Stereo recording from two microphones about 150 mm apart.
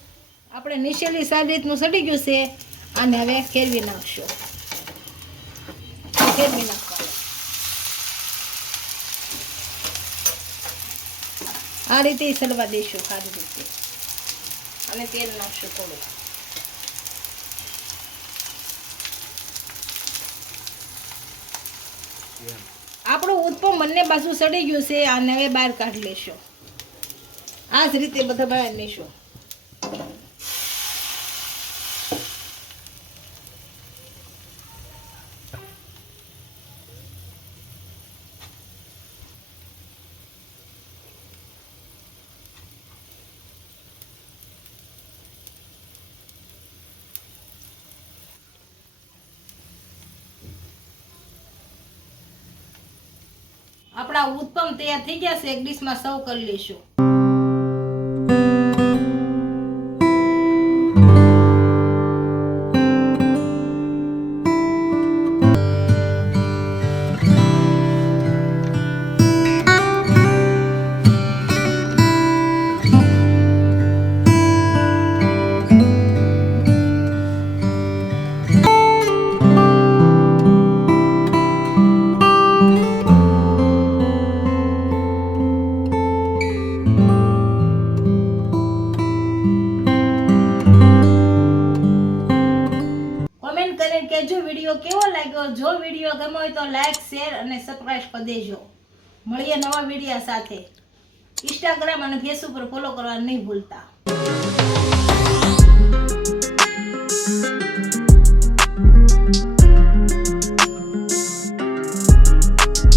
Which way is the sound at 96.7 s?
Centre (ahead or behind).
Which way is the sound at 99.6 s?
Centre (ahead or behind).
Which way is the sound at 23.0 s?
60° right (ahead or behind).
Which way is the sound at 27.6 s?
60° right (ahead or behind).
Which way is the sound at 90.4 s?
Centre (ahead or behind).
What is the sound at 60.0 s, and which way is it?
Music, centre (ahead or behind).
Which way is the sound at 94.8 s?
Centre (ahead or behind).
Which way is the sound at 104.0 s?
Centre (ahead or behind).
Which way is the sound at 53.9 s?
5° right (ahead or behind).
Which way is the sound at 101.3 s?
Centre (ahead or behind).